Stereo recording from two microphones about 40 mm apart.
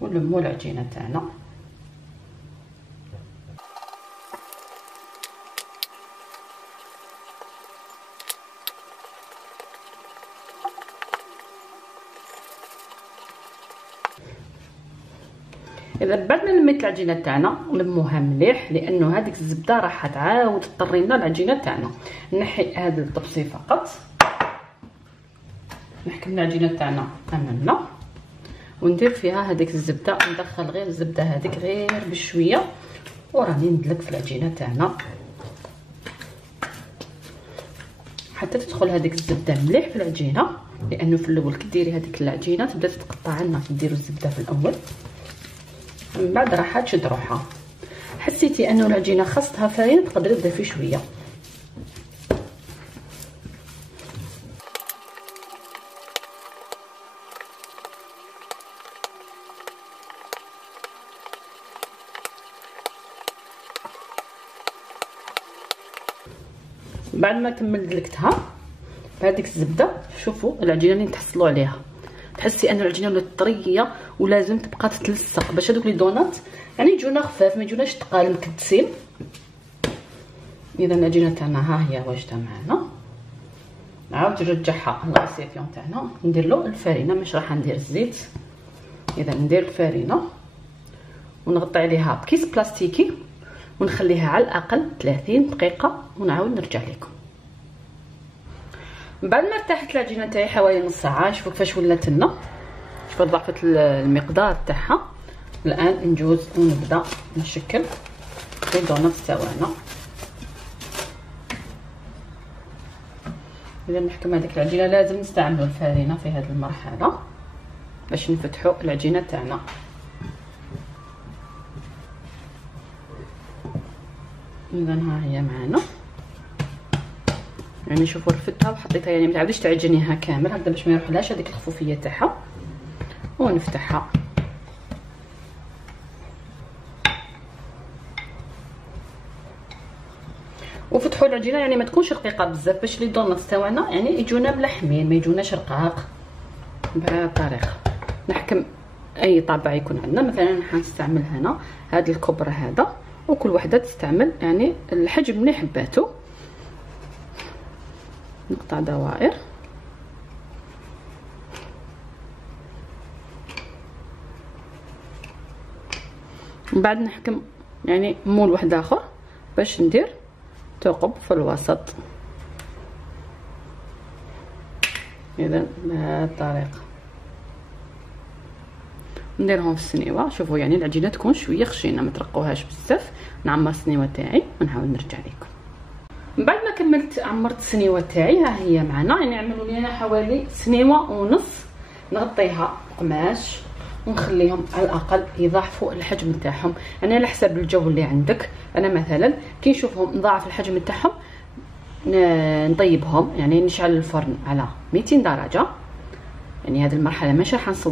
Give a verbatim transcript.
ونلمو العجينه تاعنا. اذا بعد ما لميت العجينه تاعنا نلموها مليح، لانه هذيك الزبده راح تعاود تطري لنا العجينه تاعنا. نحي هذا الطبسي فقط، نحكم العجينه تاعنا امامنا وندير فيها هذيك الزبده، ندخل غير الزبده هذيك غير بشويه وراني ندلك في العجينه تاعنا حتى تدخل هذيك الزبده مليح في العجينه، لانه في الاول كي ديري هذيك العجينه تبدا تتقطع لنا كي ديروا الزبده في الاول، من بعد راح تشد روحها. حسيتي انه العجينه خاصتها فرينه تقدري تضيفي شويه. بعد ما كملت دلكتها بهذيك الزبده، شوفوا العجينه اللي تحصلوا عليها، تحسي ان العجينه ولات طريه ولازم تبقى تتلصق باش هذوك لي دونات يعني يجونا خفاف ما يجوناش ثقال مكدسين. اذا العجينه تاعنا ها هي واجده معنا. نعاود نرجعها للريسيبيون تاعنا، ندير له الفرينه، مش راح ندير الزيت. اذا ندير الفرينه ونغطي عليها بكيس بلاستيكي ونخليها على الاقل ثلاثين دقيقه ونعاود نرجع لكم. بعد ما ارتاحت العجينه تاعي حوالي نص ساعه، شوفوا كيفاش ولات لنا، شوفوا ضعفت المقدار تاعها. الان نجوز ونبدا نشكل لي دونات تاعنا. اذا نحكم هذيك العجينه لازم نستعملوا الفرينه في هذه المرحله باش نفتحوا العجينه تاعنا. اذا ها هي معنا، يعني شوفوا رفدتها وحطيتها، يعني ما تعاوديش تعجنيها كامل هكذا باش ما يروحلهاش هذيك الخفوفيه تاعها، ونفتحها. وفتحوا العجينه يعني ما تكونش رقيقه بزاف باش لي دونات تاعنا يعني يجونا ملحمين ما يجوناش رقاق. بهذه الطريقه نحكم اي طابع يكون عندنا، مثلا حنستعمل هنا هذا الكبر هذا، وكل وحده تستعمل يعني الحجم اللي حباتو. نقطع دوائر من بعد نحكم يعني مول واحد اخر باش ندير ثقب في الوسط. اذا بهذه الطريقه نديرهم في السنيوه. شوفوا يعني العجينه تكون شويه خشينه، ما ترقوهاش بزاف. نعمر السنيوه تاعي ونحاول نرجع لكم. من بعد ما كملت عمرت السنيوه تاعي ها هي معنا، يعني عملوا لي انا حوالي سنيوه ونص. نغطيها قماش ونخليهم على الاقل يضاعفوا الحجم تاعهم، يعني على حسب الجو اللي عندك. انا مثلا كي نشوفهم نضاعف الحجم تاعهم نطيبهم، يعني نشعل الفرن على مئتين درجه، يعني هذه المرحله ماشي راح نصور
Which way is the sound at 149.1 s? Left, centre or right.
Right.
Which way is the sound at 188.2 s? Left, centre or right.
Centre.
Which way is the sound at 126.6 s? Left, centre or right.
Centre.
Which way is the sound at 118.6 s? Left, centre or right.
Centre.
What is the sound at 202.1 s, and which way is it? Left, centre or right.
A woman's voice, centre.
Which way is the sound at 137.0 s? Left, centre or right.
Centre.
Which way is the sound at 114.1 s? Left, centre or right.
Centre.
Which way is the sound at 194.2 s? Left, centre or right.
Centre.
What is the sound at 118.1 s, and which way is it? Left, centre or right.
Speech, right.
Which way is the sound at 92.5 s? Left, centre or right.
Centre.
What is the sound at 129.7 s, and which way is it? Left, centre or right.
Speech, right.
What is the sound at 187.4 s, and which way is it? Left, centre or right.
Speech, right.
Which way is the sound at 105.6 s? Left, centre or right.
Centre.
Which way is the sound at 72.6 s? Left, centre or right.
Right.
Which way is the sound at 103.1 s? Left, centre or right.
Right.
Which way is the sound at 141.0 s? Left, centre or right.
Centre.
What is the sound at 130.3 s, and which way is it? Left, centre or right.
Speech, centre.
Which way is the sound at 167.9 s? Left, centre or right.
Right.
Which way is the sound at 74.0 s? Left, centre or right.
Right.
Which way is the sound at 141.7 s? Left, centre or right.
Right.